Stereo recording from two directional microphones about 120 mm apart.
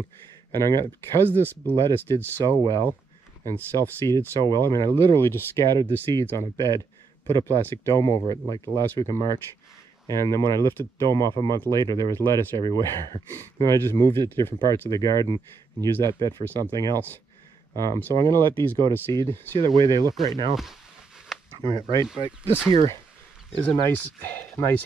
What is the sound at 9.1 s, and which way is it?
Speech, 35° right (ahead or behind).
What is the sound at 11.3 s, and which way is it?
Speech, 40° right (ahead or behind).